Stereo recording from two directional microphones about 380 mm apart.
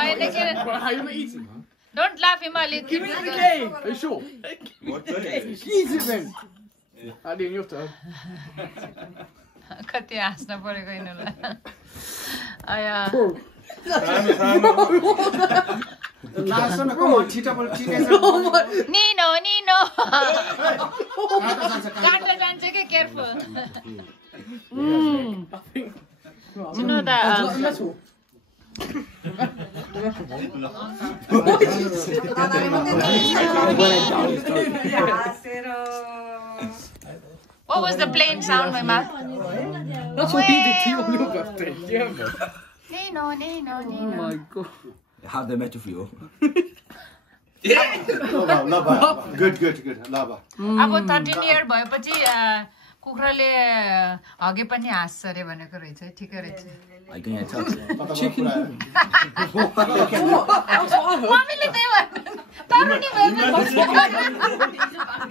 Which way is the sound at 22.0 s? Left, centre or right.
Centre.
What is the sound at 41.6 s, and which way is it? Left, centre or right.
Speech, left.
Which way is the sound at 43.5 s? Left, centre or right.
Centre.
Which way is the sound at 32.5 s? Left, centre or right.
Centre.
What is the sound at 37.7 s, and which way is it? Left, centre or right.
Speech, centre.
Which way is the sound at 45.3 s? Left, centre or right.
Centre.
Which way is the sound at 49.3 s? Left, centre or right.
Centre.